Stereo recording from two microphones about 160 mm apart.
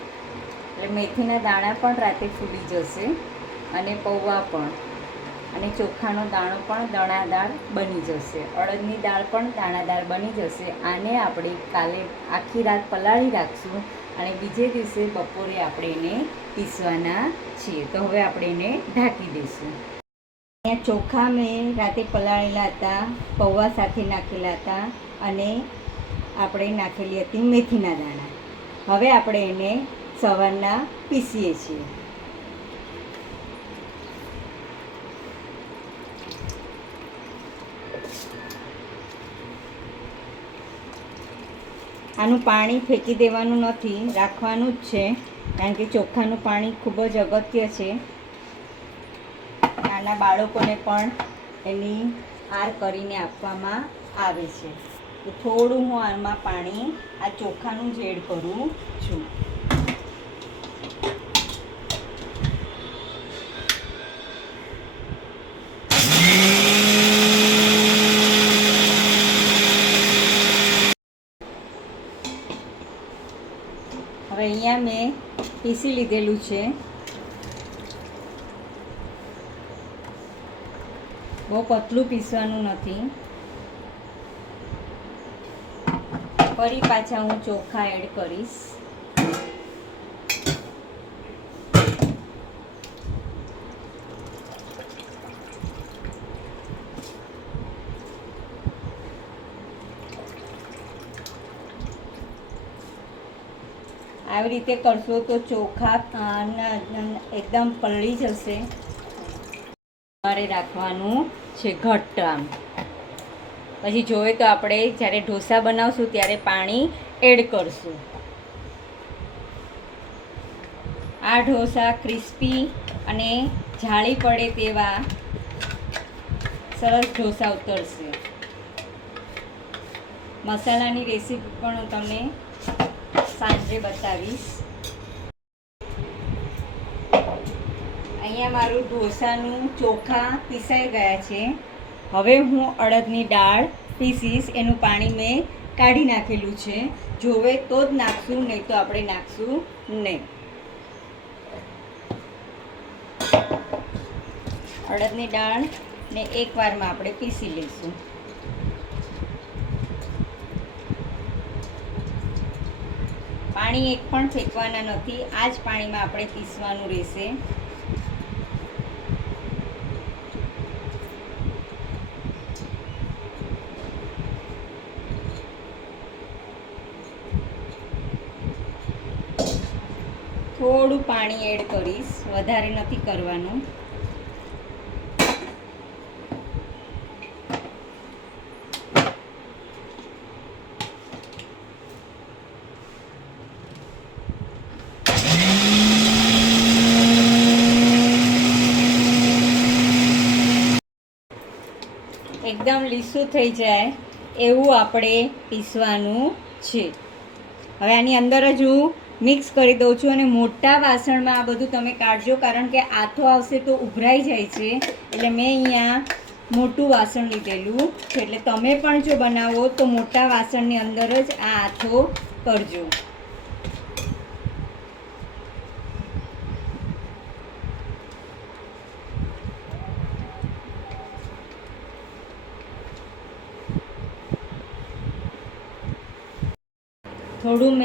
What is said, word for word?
એટલે મેથીના દાણા પણ રાતે ફૂલી જશે અને પૌવા પણ, અને ચોખાનો દાણો પણ દાણાદાર બની જશે. અડદની દાળ પણ દાણાદાર બની જશે. આને આપણે કાલે આખી રાત પલાળી રાખશું અને બીજે દિવસે બપોરે આપણે એને પીસવાના છીએ. તો હવે આપણે એને ઢાંકી દઈશું. અહીંયા ચોખા મેં રાતે પલાળેલા હતા, પૌવા સાથે નાખેલા હતા અને આપણે નાખેલી હતી મેથીના દાણા. હવે આપણે એને સવારના પીસીએ છીએ. આનું પાણી ફેંકી દેવાનું નથી, રાખવાનું જ છે, કારણ કે ચોખાનું પાણી ખૂબ જ અગત્ય છે. નાના બાળકોને પણ એની આર કરીને આપવામાં આવે છે. તો થોડું હું આમાં પાણી આ ચોખાનું જ એડ કરું છું. હવે અહીંયા મેં પીસી લીધેલું છે. બહુ પતલું પીસવાનું નથી. ફરી પાછા હું ચોખા એડ કરીશ. આવી રીતે કરશો તો ચોખા એકદમ પલળી જશે. મારે રાખવાનું છે ઘટ્ટ આમ. પછી જોઈએ તો આપણે જ્યારે ઢોસા બનાવશું ત્યારે પાણી એડ કરશું. આ ઢોસા ક્રિસ્પી અને જાળી પડે તેવા સરસ ઢોસા ઉતરશે. મસાલાની રેસીપી પણ હું તમને સાંજે બતાવીશ. અહીંયા મારું ઢોસાનું ચોખા પીસાઈ ગયા છે. હવે હું અડદની દાળ પીસીશ. એનું પાણી મેં કાઢી નાખેલું છે. જોવે તો જ નાખશું, નહીં તો આપણે નાખશું નહીં. અડદની દાળ ને એકવારમાં આપણે પીસી લઈશું. પાણી એક પણ ફેંકવાના નથી. આ જ પાણીમાં આપણે પીસવાનું રહેશે. થોડું પાણી એડ કરીશ, વધારે નથી કરવાનું. એકદમ લીસું થઈ જાય એવું આપણે પીસવાનું છે. હવે આની અંદર જ હું મિક્સ કરી દઉં છું અને મોટા વાસણમાં આ બધું તમે કાઢજો, કારણ કે આથો આવશે તો ઉભરાઈ જાય છે. એટલે મેં અહીંયા મોટું વાસણ લીધેલું છે. એટલે તમે પણ જો બનાવો તો મોટા વાસણની અંદર જ આ આથો કરજો. થોડું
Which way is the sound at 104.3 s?
40° left (ahead or behind).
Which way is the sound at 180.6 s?
45° left (ahead or behind).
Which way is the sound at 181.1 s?
60° left (ahead or behind).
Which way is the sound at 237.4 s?
45° left (ahead or behind).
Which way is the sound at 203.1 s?
45° left (ahead or behind).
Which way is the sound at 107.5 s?
40° left (ahead or behind).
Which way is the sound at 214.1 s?
60° left (ahead or behind).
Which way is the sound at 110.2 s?
30° left (ahead or behind).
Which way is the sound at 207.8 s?
50° left (ahead or behind).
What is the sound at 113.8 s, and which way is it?
Speech, 30° left (ahead or behind).